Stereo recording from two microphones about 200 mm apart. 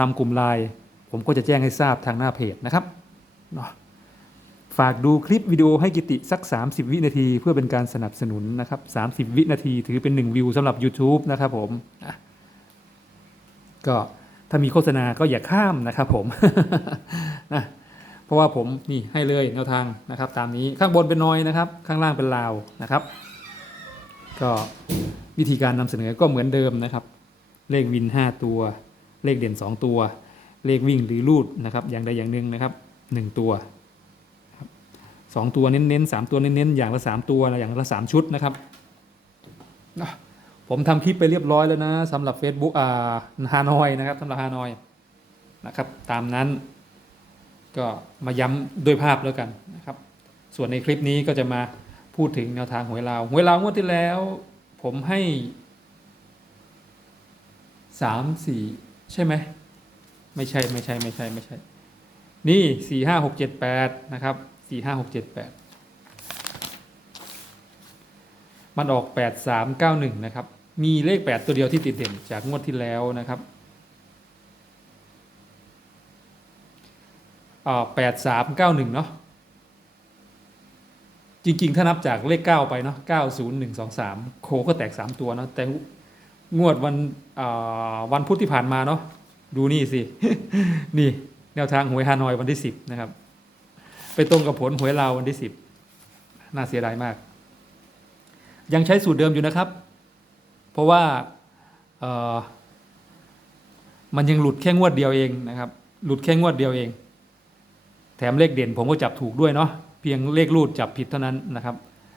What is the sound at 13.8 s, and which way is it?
Speech, 15° left (ahead or behind).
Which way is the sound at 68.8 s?
5° left (ahead or behind).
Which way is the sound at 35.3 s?
40° left (ahead or behind).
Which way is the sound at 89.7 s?
Centre (ahead or behind).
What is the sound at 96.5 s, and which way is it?
A man's voice, centre (ahead or behind).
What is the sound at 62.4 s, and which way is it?
Speech, 5° left (ahead or behind).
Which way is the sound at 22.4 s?
15° left (ahead or behind).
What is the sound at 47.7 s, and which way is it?
Speech, centre (ahead or behind).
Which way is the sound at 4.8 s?
15° left (ahead or behind).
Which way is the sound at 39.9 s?
5° right (ahead or behind).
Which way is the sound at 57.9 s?
Centre (ahead or behind).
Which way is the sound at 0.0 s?
5° left (ahead or behind).